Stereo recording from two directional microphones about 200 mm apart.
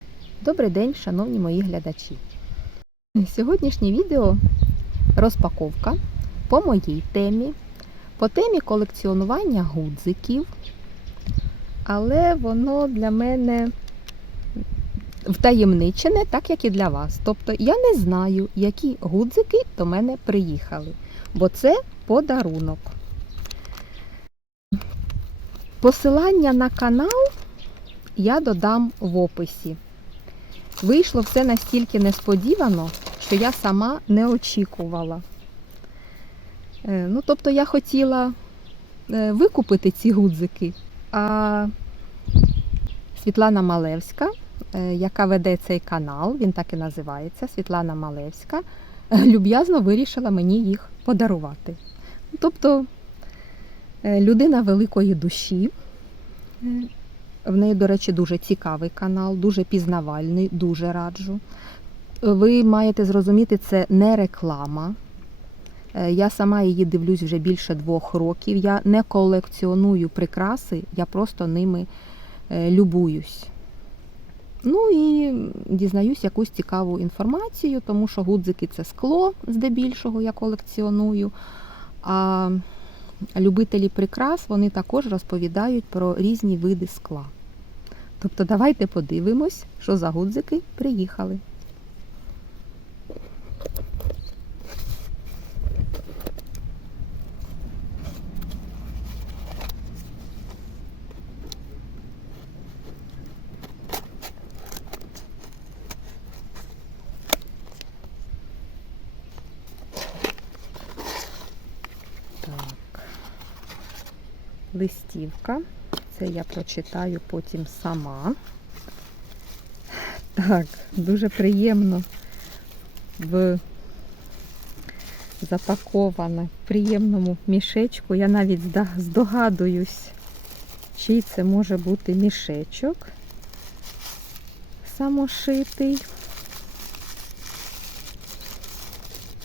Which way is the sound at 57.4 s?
25° right (ahead or behind).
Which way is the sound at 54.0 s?
20° right (ahead or behind).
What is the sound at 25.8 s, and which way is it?
Speech, 20° right (ahead or behind).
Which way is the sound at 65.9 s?
20° right (ahead or behind).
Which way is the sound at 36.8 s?
15° right (ahead or behind).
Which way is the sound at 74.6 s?
20° right (ahead or behind).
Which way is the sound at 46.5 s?
20° right (ahead or behind).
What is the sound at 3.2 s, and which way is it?
Speech, 20° right (ahead or behind).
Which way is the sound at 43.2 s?
20° right (ahead or behind).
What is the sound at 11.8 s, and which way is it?
Speech, 20° right (ahead or behind).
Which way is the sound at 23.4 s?
20° right (ahead or behind).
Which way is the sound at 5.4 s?
20° right (ahead or behind).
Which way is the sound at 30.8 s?
20° right (ahead or behind).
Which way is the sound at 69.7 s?
20° right (ahead or behind).